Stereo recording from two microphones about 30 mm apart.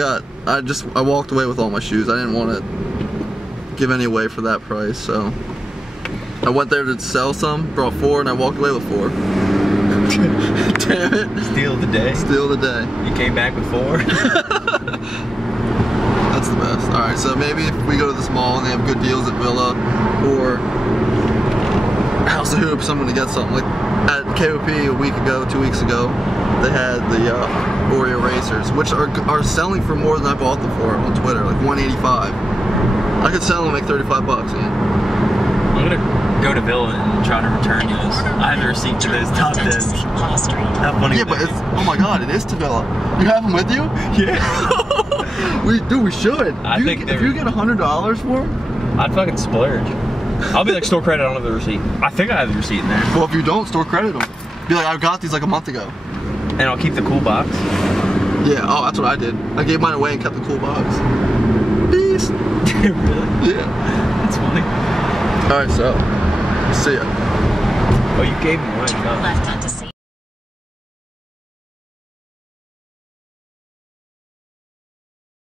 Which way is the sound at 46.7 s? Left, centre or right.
Centre.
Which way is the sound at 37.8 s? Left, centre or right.
Centre.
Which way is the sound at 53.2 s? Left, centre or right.
Centre.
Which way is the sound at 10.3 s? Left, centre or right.
Centre.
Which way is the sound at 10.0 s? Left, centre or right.
Centre.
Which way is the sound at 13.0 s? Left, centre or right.
Centre.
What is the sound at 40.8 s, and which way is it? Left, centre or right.
Speech, centre.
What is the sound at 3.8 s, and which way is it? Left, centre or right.
Speech, centre.